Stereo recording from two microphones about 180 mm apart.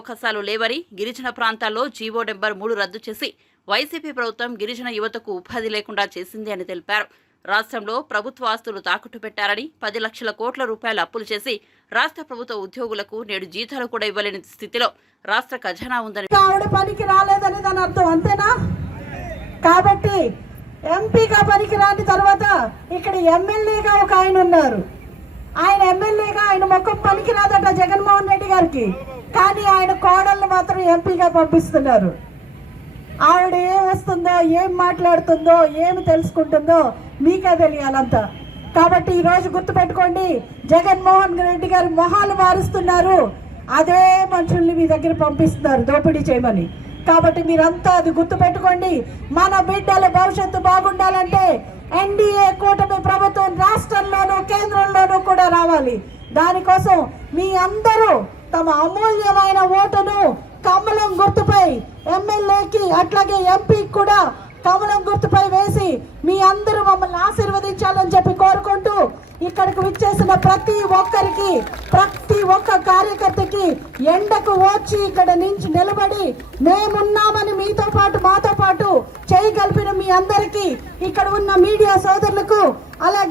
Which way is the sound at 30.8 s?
10° left (ahead or behind).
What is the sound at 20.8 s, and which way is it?
A woman's voice, 15° left (ahead or behind).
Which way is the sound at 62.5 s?
15° left (ahead or behind).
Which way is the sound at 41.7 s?
10° left (ahead or behind).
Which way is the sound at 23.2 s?
15° left (ahead or behind).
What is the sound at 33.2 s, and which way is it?
A woman's voice, 10° left (ahead or behind).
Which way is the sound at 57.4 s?
15° left (ahead or behind).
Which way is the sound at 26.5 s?
15° left (ahead or behind).